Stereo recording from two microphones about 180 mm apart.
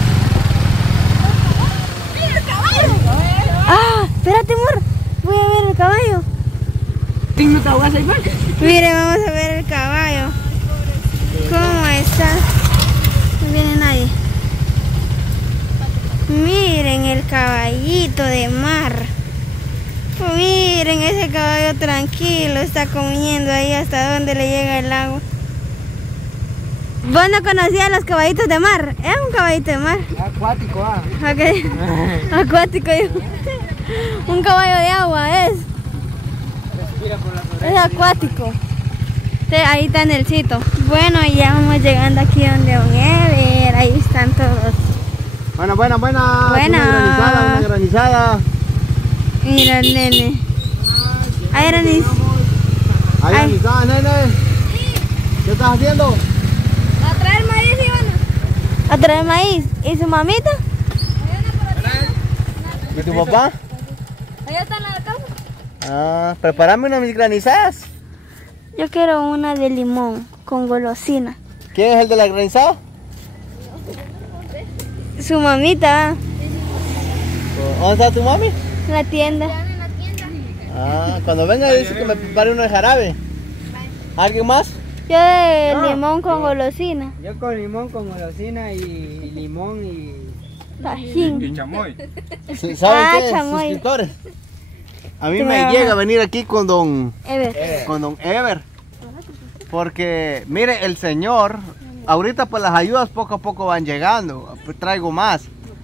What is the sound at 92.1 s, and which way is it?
Speech, 30° left (ahead or behind).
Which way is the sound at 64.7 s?
15° right (ahead or behind).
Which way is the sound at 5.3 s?
25° right (ahead or behind).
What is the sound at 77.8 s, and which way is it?
Speech, 35° left (ahead or behind).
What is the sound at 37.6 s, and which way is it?
Speech, 15° left (ahead or behind).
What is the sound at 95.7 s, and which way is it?
Speech, 20° left (ahead or behind).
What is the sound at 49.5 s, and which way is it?
Speech, centre (ahead or behind).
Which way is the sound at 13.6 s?
20° left (ahead or behind).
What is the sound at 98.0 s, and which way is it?
Speech, 10° right (ahead or behind).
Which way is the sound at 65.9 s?
60° left (ahead or behind).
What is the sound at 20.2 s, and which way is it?
Speech, 5° left (ahead or behind).